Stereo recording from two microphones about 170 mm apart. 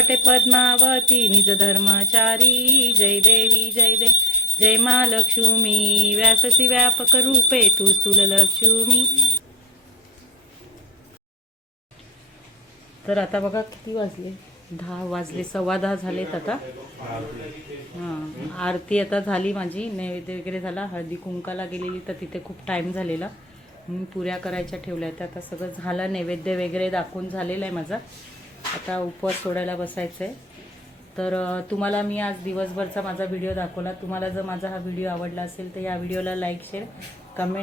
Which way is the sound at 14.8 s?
5° left (ahead or behind).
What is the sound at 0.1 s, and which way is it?
Music, 5° right (ahead or behind).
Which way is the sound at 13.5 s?
20° left (ahead or behind).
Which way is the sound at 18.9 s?
5° left (ahead or behind).